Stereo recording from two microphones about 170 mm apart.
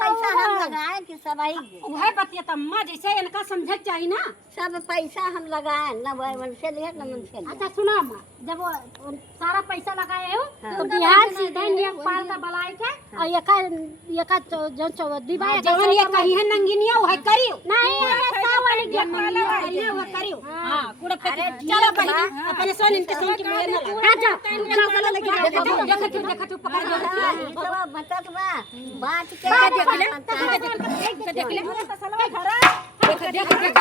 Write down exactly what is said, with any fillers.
पैसा हम लगाए कि सब आई वह बतिया तम्मा जैसे इनका समझ चाहिए ना सब पैसा हम लगाए न मन से लिया न मन से। अच्छा सुना अम्मा जब सारा पैसा लगाए हो तो बिहार सीधे नियम पाल का बलाए के और एका एका जो चौदी बा जवन ये कही है नंगिनिया वह करियो नहीं ऐसा वाली गेम वाली वह करियो हां पूरा चलो बहन अपने सोन इनके सोन की मेरे हां जा चलो चलो लगे देखो देखो देखो तू पकड़ दो बाबा बटत बा बात के देख ले देख ले देख ले देखो देखो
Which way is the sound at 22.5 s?
35° left (ahead or behind).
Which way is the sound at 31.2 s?
5° left (ahead or behind).